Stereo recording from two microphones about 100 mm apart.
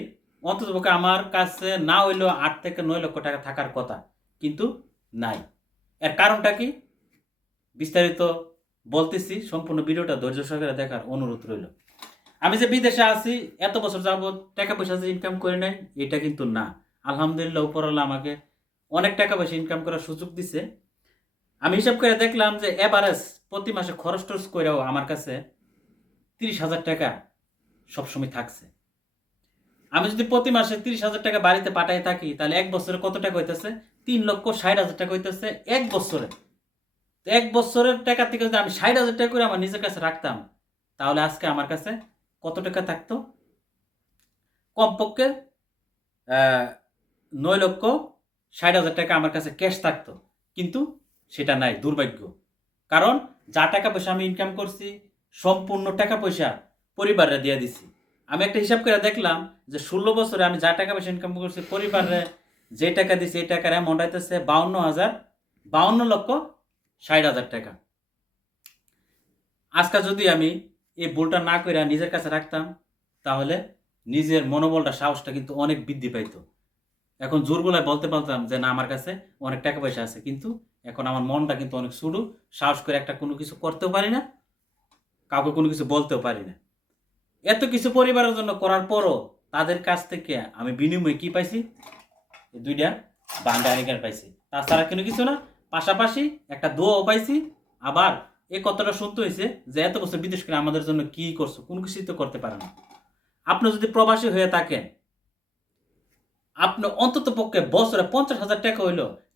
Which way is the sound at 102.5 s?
15° left (ahead or behind).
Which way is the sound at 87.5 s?
5° right (ahead or behind).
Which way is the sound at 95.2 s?
5° right (ahead or behind).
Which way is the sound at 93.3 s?
5° left (ahead or behind).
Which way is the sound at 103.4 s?
5° right (ahead or behind).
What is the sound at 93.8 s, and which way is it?
Speech, 5° right (ahead or behind).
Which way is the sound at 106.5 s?
5° right (ahead or behind).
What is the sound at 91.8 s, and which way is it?
Dishes, 15° left (ahead or behind).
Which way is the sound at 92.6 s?
10° right (ahead or behind).